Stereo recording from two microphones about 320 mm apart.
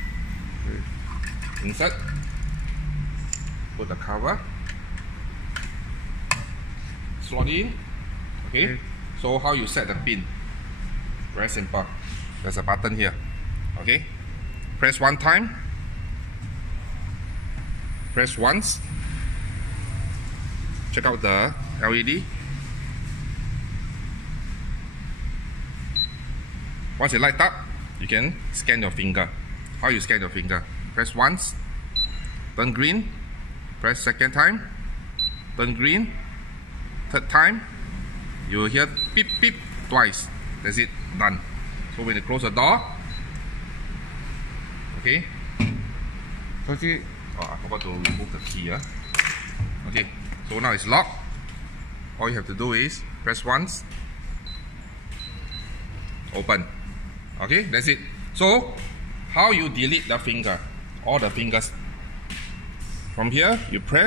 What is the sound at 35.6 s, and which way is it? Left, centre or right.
Speech, centre.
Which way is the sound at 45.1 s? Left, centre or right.
Centre.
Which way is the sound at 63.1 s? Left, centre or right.
Centre.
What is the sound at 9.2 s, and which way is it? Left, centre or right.
Speech, centre.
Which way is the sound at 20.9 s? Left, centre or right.
Right.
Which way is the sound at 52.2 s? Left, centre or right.
Centre.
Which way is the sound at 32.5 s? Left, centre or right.
Centre.